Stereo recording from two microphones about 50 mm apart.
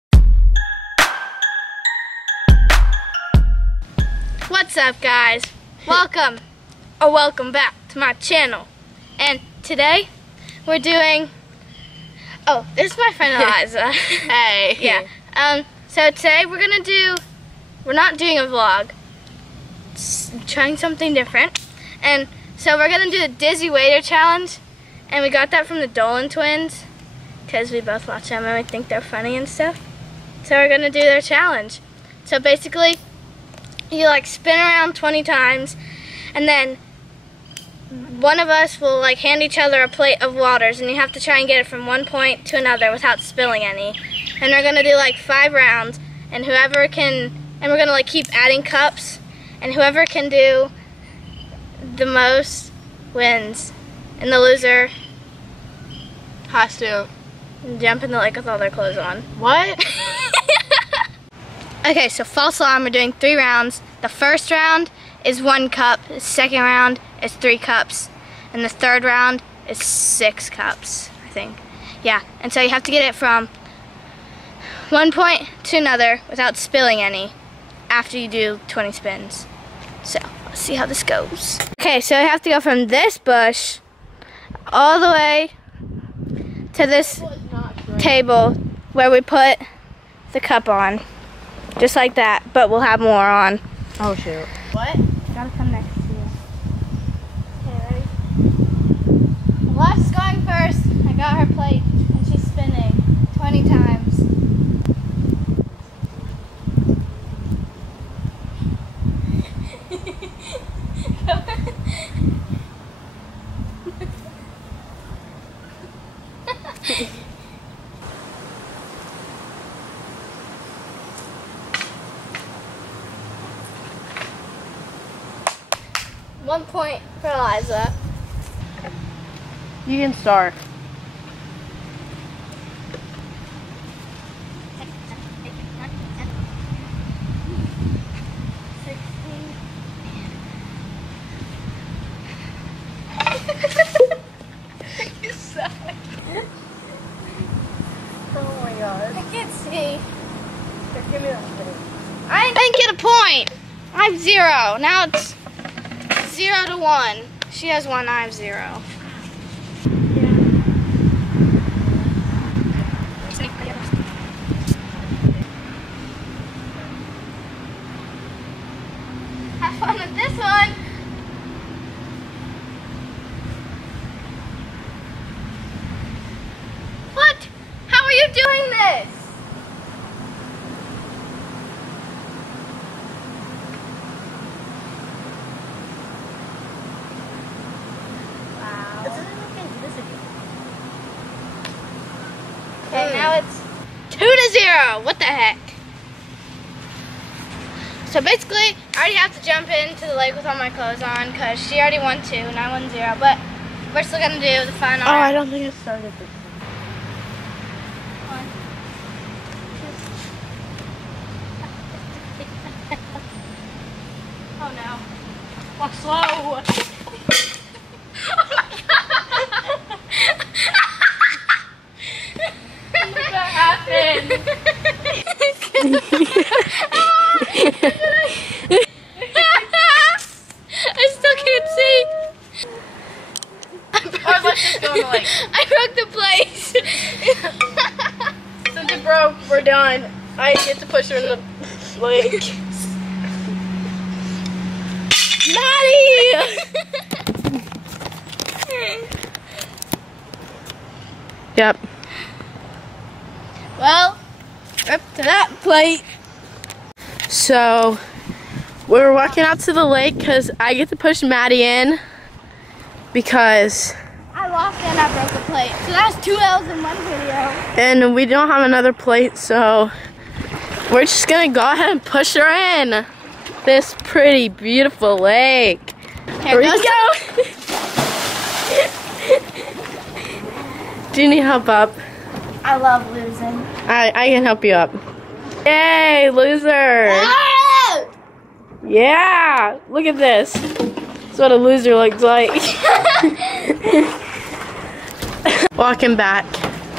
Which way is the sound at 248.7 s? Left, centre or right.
Centre.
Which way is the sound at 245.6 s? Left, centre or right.
Centre.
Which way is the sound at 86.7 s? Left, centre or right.
Centre.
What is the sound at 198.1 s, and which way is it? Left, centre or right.
A woman's voice, centre.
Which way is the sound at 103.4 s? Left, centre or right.
Centre.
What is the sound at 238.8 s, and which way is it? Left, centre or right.
Dishes, centre.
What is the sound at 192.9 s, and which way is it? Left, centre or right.
Vehicle, centre.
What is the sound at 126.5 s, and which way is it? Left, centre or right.
A woman's voice, centre.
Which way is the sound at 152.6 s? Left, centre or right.
Centre.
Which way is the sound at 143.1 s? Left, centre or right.
Centre.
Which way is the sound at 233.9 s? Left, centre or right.
Centre.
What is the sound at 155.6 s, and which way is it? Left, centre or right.
Music, right.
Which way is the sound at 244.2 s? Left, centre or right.
Centre.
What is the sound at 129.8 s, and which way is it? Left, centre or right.
Speech, left.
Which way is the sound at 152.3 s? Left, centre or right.
Centre.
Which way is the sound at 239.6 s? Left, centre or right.
Left.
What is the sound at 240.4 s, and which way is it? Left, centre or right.
A woman's voice, centre.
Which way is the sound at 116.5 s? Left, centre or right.
Centre.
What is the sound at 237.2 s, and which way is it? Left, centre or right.
Music, centre.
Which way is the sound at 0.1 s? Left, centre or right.
Centre.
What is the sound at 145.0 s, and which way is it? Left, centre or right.
Vehicle, centre.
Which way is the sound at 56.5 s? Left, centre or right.
Centre.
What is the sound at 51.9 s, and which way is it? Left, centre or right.
Speech, centre.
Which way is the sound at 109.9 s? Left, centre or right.
Centre.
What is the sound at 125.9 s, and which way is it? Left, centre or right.
Whip, centre.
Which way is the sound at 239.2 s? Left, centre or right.
Centre.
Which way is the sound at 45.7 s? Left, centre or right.
Centre.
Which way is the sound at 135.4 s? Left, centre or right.
Centre.